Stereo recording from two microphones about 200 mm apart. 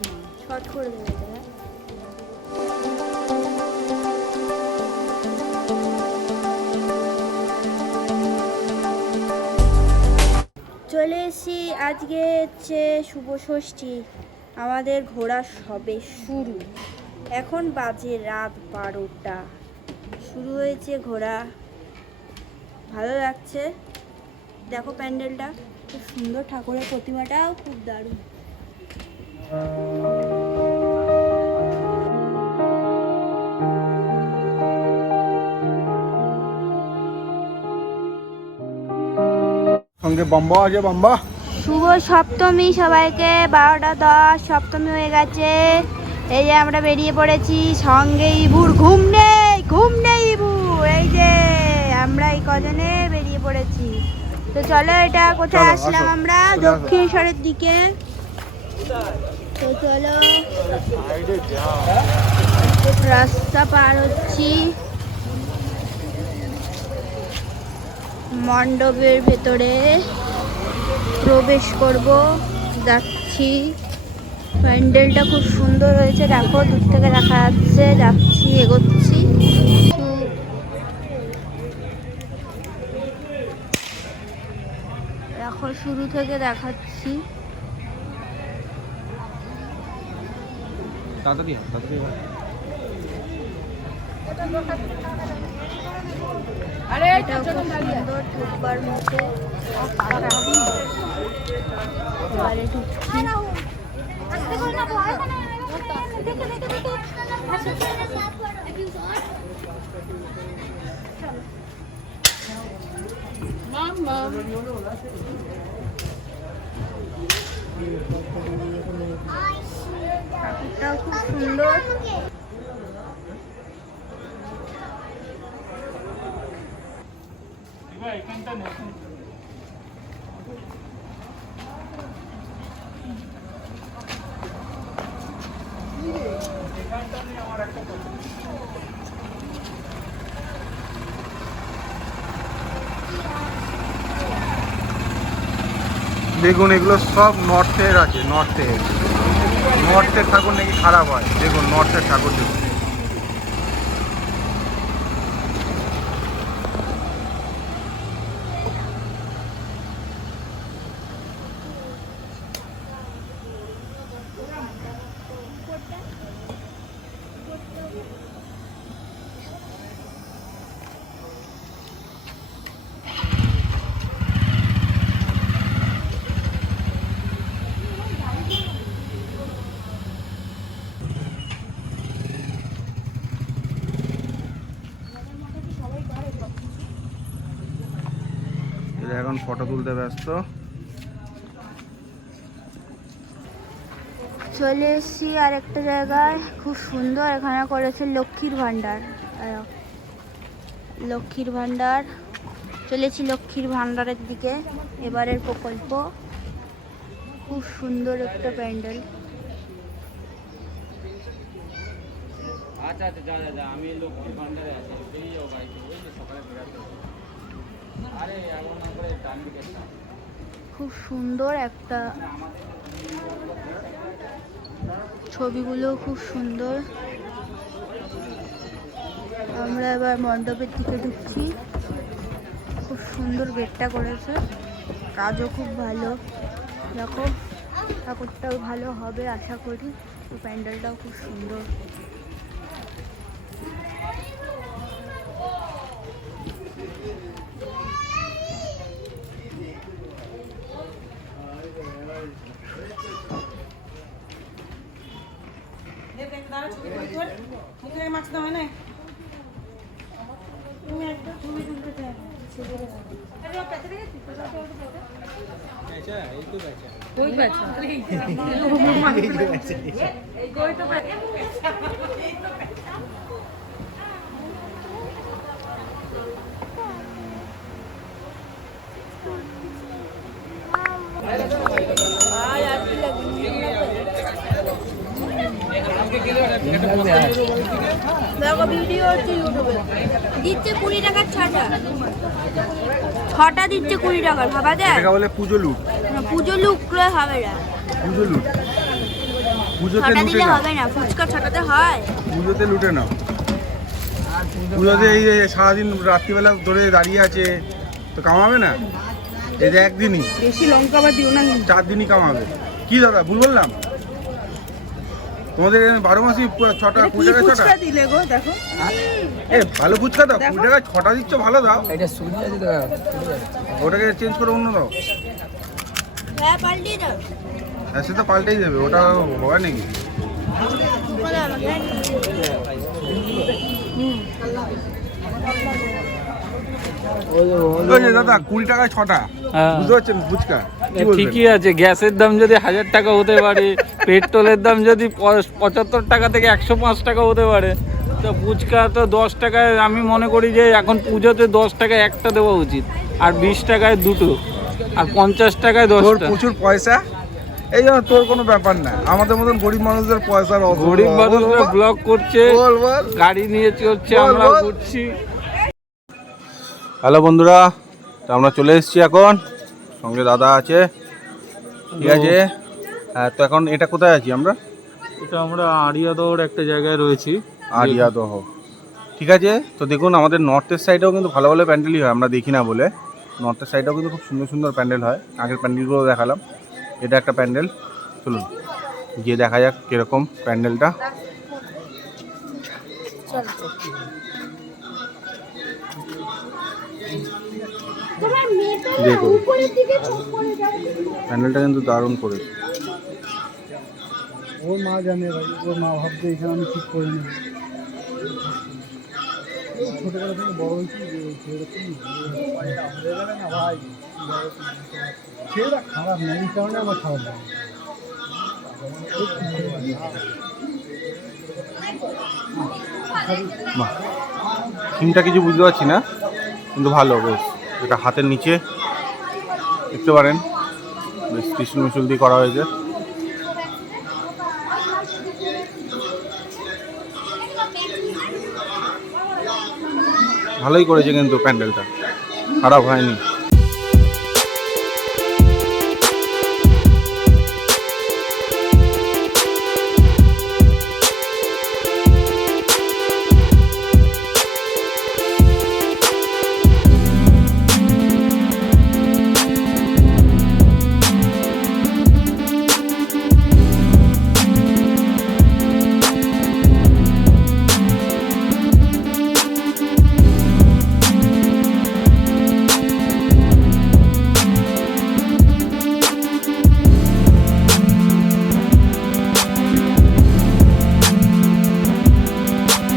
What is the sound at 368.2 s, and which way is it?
A man's voice, centre (ahead or behind).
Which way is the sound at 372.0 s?
5° right (ahead or behind).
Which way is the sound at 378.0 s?
5° right (ahead or behind).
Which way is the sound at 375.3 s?
15° left (ahead or behind).